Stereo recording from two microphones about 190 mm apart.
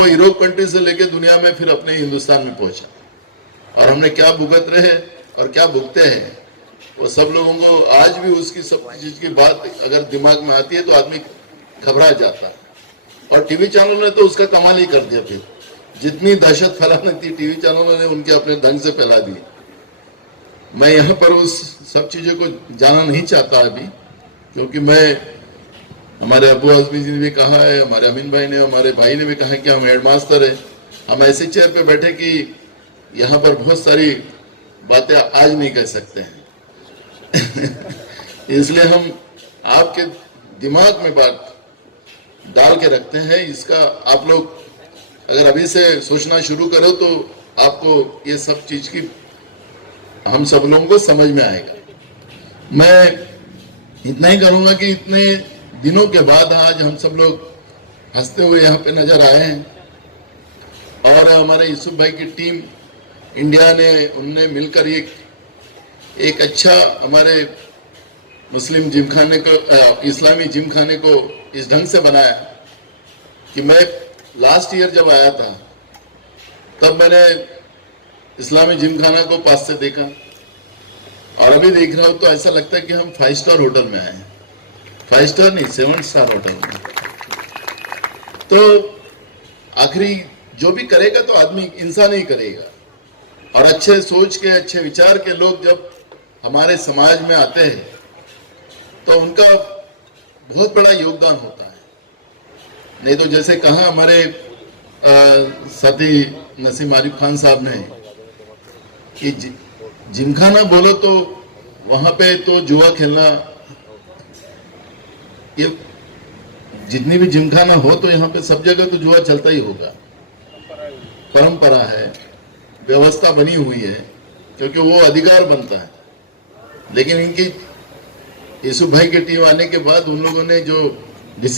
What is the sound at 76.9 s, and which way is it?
A man's voice, 55° right (ahead or behind).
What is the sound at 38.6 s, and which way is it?
A man's voice, 55° right (ahead or behind).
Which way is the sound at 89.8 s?
55° right (ahead or behind).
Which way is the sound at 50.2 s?
55° right (ahead or behind).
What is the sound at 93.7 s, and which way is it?
A man's voice, 55° right (ahead or behind).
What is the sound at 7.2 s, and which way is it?
A man's voice, 55° right (ahead or behind).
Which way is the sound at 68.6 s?
55° right (ahead or behind).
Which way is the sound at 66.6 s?
55° right (ahead or behind).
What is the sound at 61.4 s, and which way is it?
A man's voice, 55° right (ahead or behind).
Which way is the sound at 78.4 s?
55° right (ahead or behind).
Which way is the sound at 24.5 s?
55° right (ahead or behind).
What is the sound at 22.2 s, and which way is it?
A man's voice, 55° right (ahead or behind).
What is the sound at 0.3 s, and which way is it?
A man's voice, 55° right (ahead or behind).